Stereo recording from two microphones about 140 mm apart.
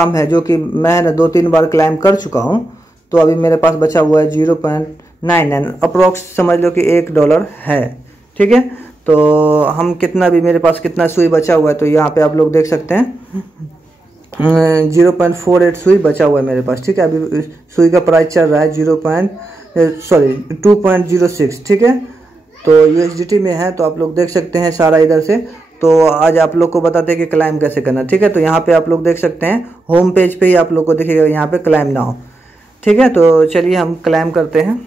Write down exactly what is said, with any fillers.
काम है जो कि मैं दो तीन बार क्लाइम कर चुका हूँ, तो अभी मेरे पास बचा हुआ है zero point nine nine, approx समझ लो कि एक डॉलर है। ठीक है, तो हम कितना भी मेरे पास कितना सुई बचा हुआ है, तो यहाँ पे आप लोग देख सकते हैं जीरो पॉइंट फोर एट सुई बचा हुआ है मेरे पास। ठीक है, अभी सुई का प्राइस चल रहा है zero point sorry two point zero six. ठीक है, तो यूएसडीटी में है, तो आप लोग देख सकते हैं सारा इधर से। तो आज आप लोग को बताते हैं कि क्लाइम कैसे करना। ठीक है, तो यहाँ पे आप लोग देख सकते हैं होम पेज पे ही आप लोग को दिखेगा यहाँ पे क्लाइम नाउ। ठीक है, तो चलिए हम क्लाइम करते हैं।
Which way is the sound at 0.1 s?
25° left (ahead or behind).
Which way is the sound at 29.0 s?
15° left (ahead or behind).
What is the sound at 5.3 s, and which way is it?
Speech, 15° left (ahead or behind).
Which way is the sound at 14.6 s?
20° right (ahead or behind).